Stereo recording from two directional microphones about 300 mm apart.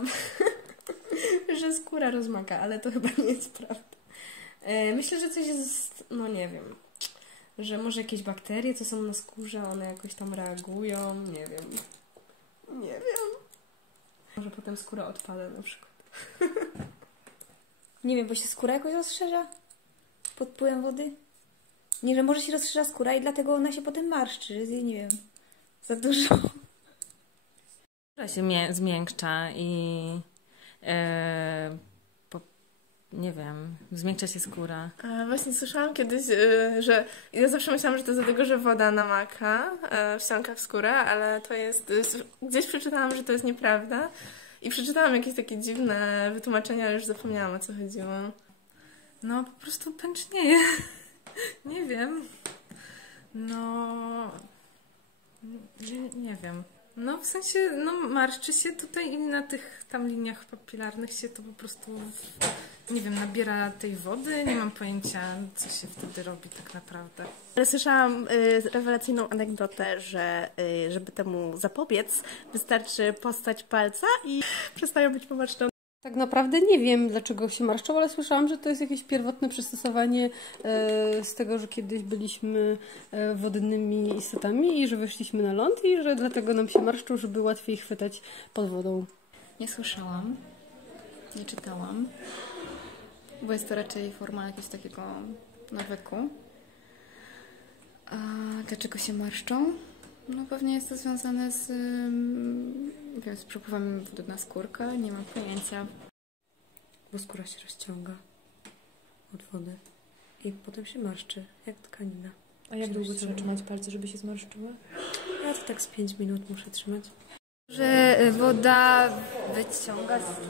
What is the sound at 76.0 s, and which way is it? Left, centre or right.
Speech, centre.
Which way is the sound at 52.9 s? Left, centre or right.
Left.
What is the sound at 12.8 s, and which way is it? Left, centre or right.
Speech, left.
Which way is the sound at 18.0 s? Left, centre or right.
Left.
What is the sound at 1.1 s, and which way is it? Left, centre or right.
A woman's voice, left.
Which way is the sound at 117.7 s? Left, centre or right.
Left.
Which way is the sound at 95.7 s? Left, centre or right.
Left.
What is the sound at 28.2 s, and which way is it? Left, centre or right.
A woman's voice, left.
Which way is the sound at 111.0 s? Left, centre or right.
Left.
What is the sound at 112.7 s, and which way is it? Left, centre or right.
Speech, right.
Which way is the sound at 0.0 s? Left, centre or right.
Left.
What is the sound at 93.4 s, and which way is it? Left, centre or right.
Speech, left.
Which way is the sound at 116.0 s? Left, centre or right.
Left.